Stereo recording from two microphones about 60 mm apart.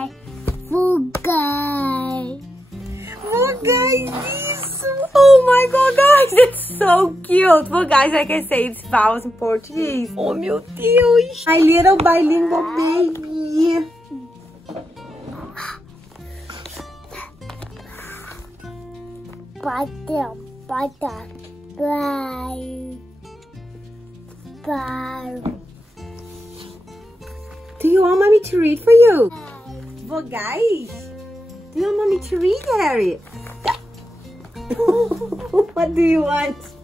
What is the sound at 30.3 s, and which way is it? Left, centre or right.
Speech, right.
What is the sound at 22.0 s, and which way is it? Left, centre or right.
Music, centre.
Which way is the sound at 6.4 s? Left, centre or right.
Left.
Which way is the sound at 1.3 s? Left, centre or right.
Left.